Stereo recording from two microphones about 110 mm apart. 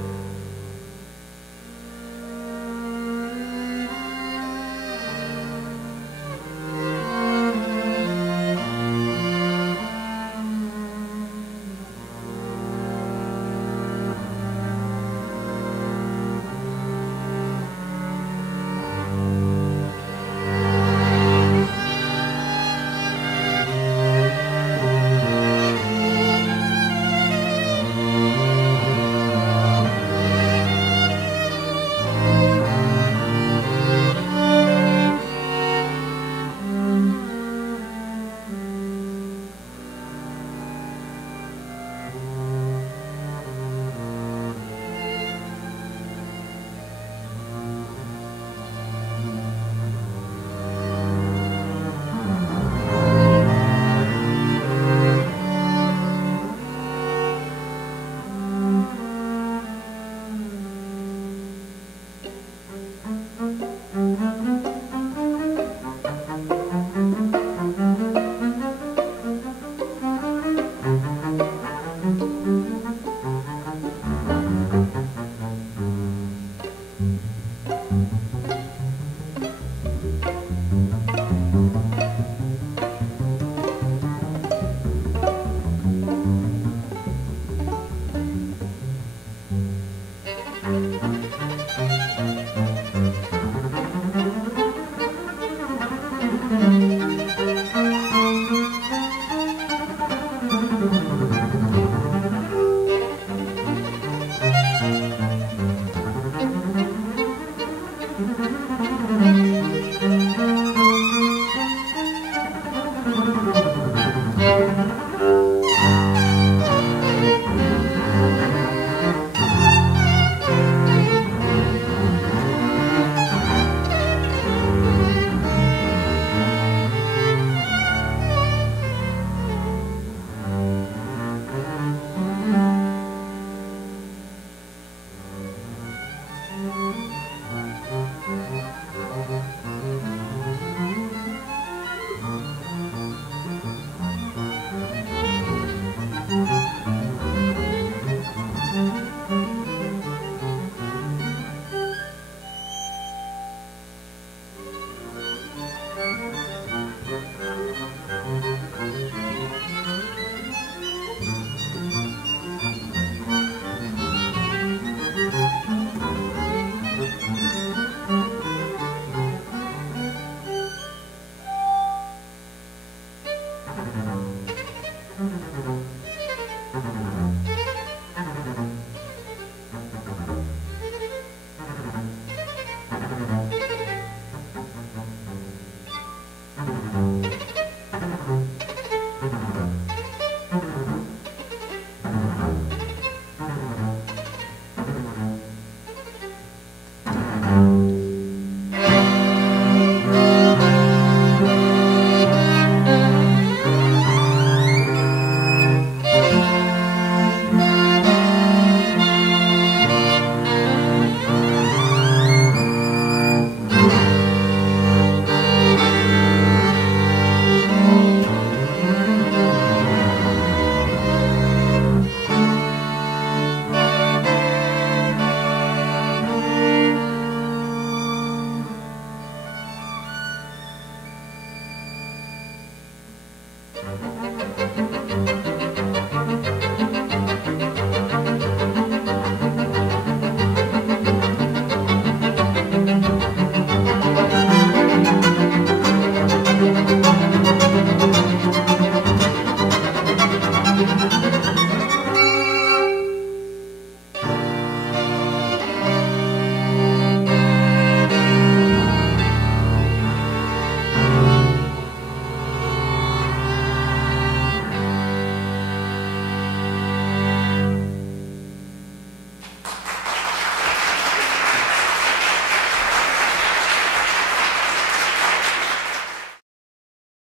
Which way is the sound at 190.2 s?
35° right (ahead or behind).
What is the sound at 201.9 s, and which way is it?
Music, 35° right (ahead or behind).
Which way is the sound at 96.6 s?
35° right (ahead or behind).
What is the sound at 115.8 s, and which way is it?
Music, 25° left (ahead or behind).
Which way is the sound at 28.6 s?
30° left (ahead or behind).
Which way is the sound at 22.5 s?
40° right (ahead or behind).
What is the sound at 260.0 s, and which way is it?
Music, 20° left (ahead or behind).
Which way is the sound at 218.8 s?
40° right (ahead or behind).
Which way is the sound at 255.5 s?
35° right (ahead or behind).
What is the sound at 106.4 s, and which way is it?
Music, 40° right (ahead or behind).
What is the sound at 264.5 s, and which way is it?
Music, 45° right (ahead or behind).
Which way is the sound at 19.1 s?
25° left (ahead or behind).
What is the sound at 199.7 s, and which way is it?
Music, 35° right (ahead or behind).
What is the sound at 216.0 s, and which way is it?
Cello, 40° right (ahead or behind).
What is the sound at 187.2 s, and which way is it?
Music, 45° right (ahead or behind).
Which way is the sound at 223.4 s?
40° right (ahead or behind).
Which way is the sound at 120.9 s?
35° right (ahead or behind).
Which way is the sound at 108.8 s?
35° right (ahead or behind).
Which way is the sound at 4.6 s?
40° right (ahead or behind).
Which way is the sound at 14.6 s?
25° left (ahead or behind).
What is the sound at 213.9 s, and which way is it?
Music, 35° right (ahead or behind).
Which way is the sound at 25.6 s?
30° right (ahead or behind).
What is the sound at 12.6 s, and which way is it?
Music, 10° left (ahead or behind).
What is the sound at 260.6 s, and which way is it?
Music, 45° right (ahead or behind).